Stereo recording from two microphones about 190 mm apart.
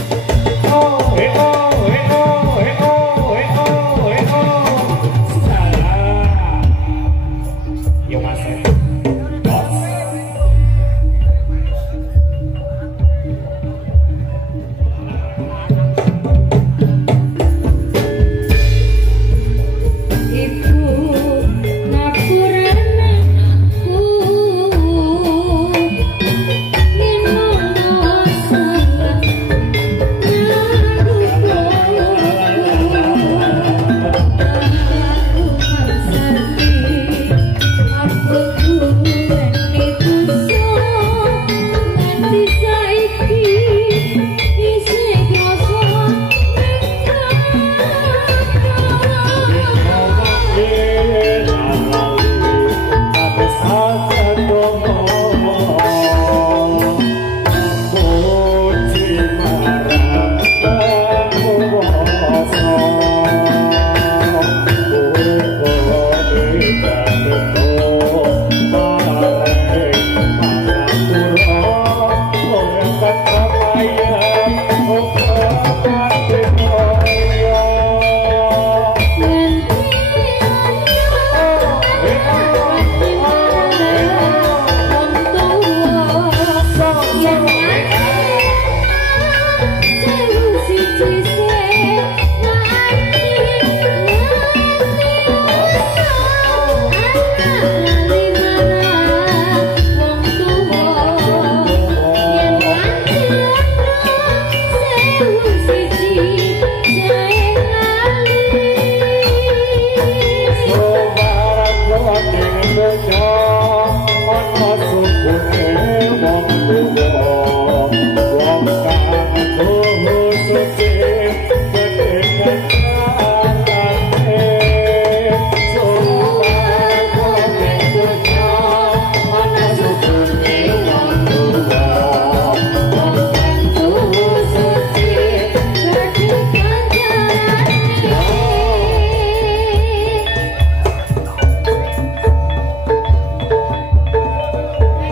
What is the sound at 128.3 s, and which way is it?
Music, 40° left (ahead or behind).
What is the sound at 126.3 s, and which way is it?
Music, 40° left (ahead or behind).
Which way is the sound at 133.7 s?
35° left (ahead or behind).